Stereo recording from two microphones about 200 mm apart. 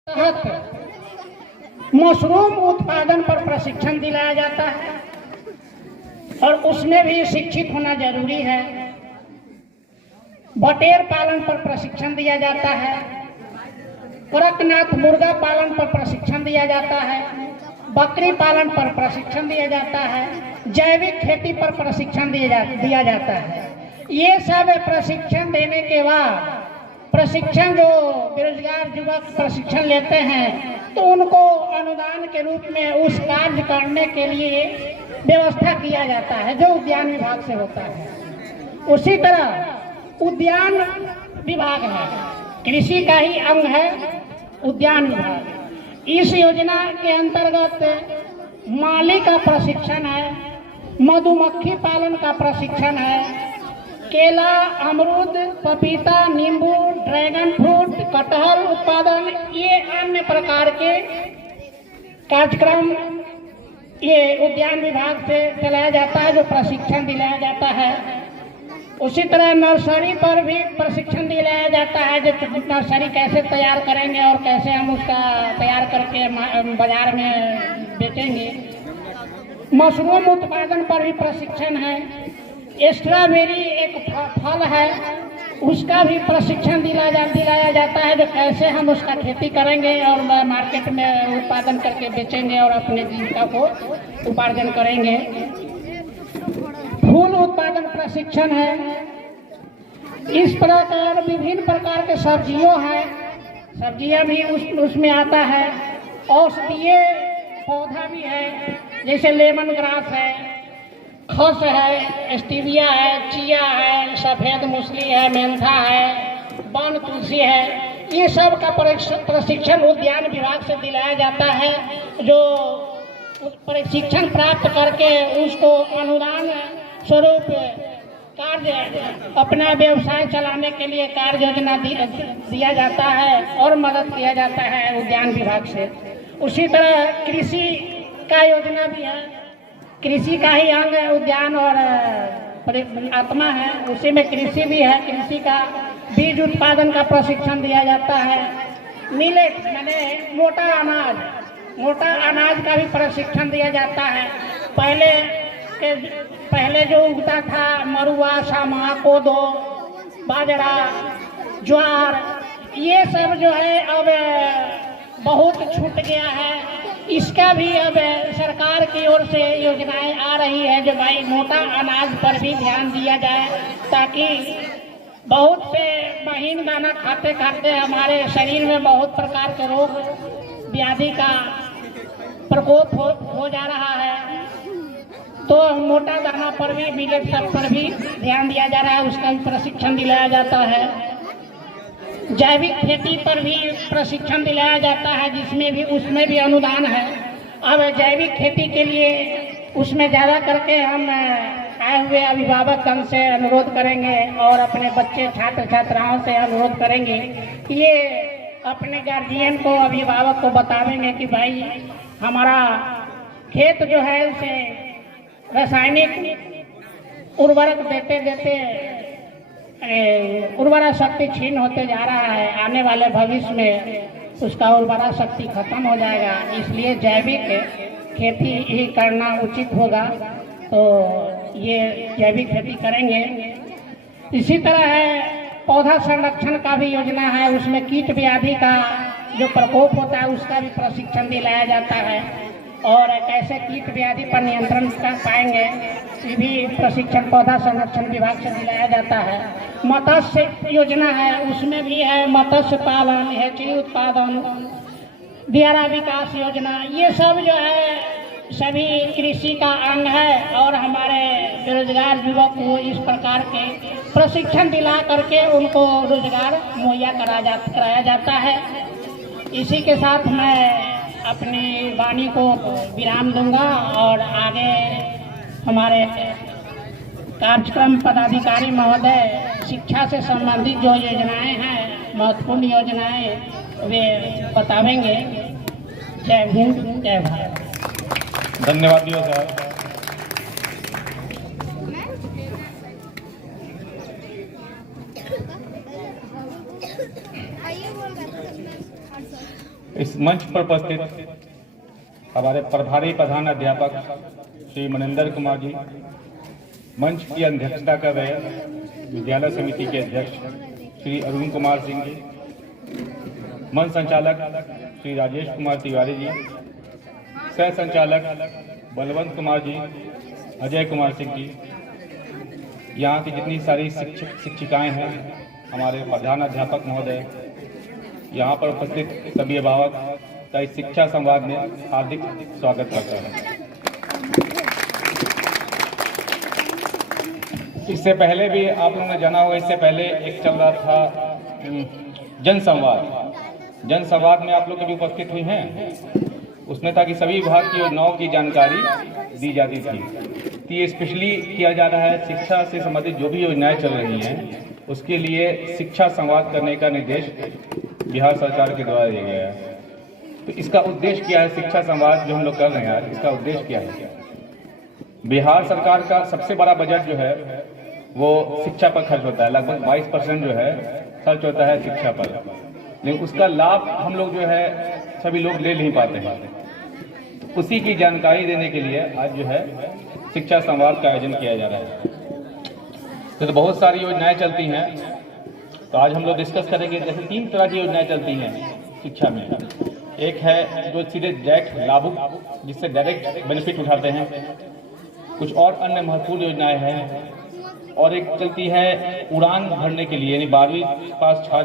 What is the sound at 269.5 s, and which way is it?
A woman's voice, 35° right (ahead or behind).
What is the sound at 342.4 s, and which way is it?
A man's voice, 35° right (ahead or behind).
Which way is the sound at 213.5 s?
35° right (ahead or behind).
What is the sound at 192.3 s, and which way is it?
A woman's voice, 35° right (ahead or behind).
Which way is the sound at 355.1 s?
35° right (ahead or behind).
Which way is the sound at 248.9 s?
60° right (ahead or behind).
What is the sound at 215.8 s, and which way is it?
Speech, 35° right (ahead or behind).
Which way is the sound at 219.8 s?
35° right (ahead or behind).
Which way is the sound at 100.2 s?
35° right (ahead or behind).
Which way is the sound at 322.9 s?
35° right (ahead or behind).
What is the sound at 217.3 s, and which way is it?
Speech, 30° right (ahead or behind).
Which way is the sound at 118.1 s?
30° right (ahead or behind).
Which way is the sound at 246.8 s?
35° right (ahead or behind).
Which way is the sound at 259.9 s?
35° right (ahead or behind).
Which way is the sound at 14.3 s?
45° right (ahead or behind).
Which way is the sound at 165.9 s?
35° right (ahead or behind).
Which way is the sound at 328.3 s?
35° right (ahead or behind).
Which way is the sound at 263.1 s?
35° right (ahead or behind).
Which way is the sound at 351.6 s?
40° right (ahead or behind).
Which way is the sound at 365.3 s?
35° right (ahead or behind).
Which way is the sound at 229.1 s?
35° right (ahead or behind).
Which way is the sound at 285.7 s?
65° right (ahead or behind).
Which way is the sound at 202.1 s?
20° right (ahead or behind).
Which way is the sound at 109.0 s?
25° right (ahead or behind).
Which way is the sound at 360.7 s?
35° right (ahead or behind).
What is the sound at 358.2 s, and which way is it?
A man's voice, 40° right (ahead or behind).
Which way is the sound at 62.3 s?
30° right (ahead or behind).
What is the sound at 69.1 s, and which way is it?
A man's voice, 25° right (ahead or behind).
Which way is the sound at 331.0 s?
40° right (ahead or behind).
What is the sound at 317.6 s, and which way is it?
Speech, 35° right (ahead or behind).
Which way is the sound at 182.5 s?
30° right (ahead or behind).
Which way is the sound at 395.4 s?
35° right (ahead or behind).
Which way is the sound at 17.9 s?
40° right (ahead or behind).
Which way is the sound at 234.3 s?
30° right (ahead or behind).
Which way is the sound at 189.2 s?
35° right (ahead or behind).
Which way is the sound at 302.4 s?
35° right (ahead or behind).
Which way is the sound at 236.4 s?
35° right (ahead or behind).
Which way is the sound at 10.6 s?
40° right (ahead or behind).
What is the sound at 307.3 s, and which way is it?
Speech, 35° right (ahead or behind).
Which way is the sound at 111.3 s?
25° right (ahead or behind).